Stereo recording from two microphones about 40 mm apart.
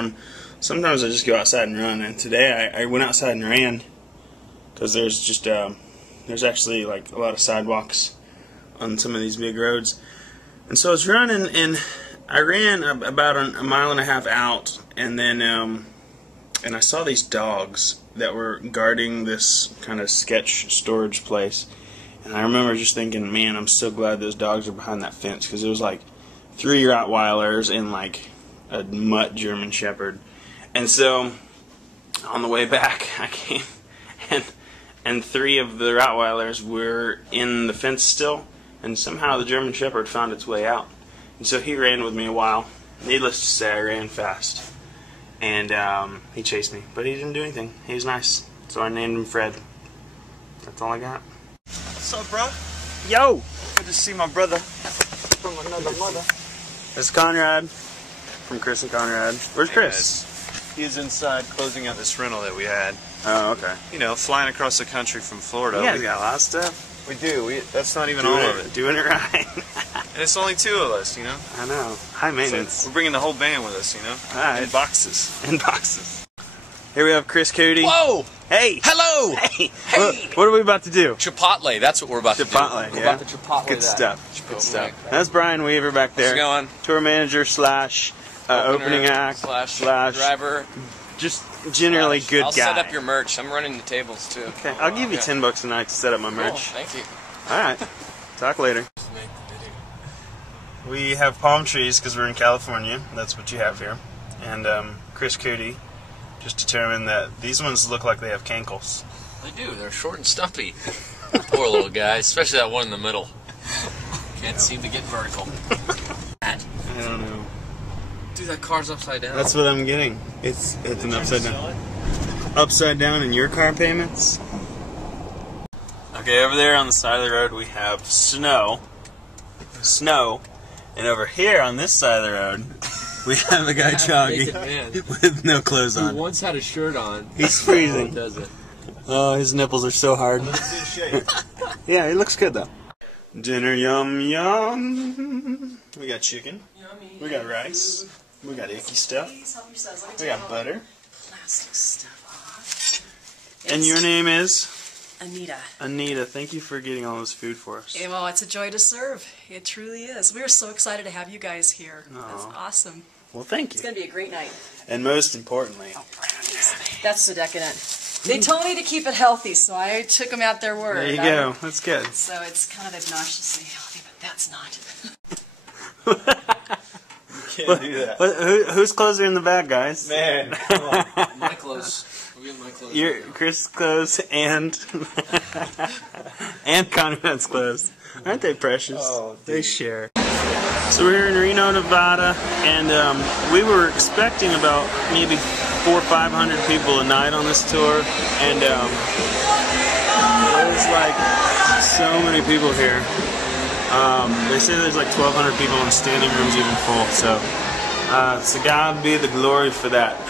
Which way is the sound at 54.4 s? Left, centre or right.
Centre.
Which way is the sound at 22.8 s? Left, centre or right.
Left.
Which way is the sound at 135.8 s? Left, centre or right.
Left.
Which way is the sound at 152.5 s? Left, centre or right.
Centre.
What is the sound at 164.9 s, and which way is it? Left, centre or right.
Speech, centre.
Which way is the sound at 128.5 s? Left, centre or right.
Left.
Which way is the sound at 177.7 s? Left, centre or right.
Centre.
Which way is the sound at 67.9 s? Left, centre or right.
Left.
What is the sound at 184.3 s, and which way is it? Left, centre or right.
Speech, centre.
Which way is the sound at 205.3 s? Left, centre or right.
Centre.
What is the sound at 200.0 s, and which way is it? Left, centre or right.
Music, centre.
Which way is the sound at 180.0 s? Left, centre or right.
Centre.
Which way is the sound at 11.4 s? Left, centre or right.
Centre.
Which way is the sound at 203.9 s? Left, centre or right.
Left.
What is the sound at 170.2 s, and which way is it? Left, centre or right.
Speech, centre.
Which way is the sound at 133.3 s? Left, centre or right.
Left.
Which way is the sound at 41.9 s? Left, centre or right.
Centre.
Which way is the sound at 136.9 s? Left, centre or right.
Left.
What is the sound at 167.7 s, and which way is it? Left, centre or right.
Speech, centre.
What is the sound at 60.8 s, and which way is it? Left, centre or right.
Speech, left.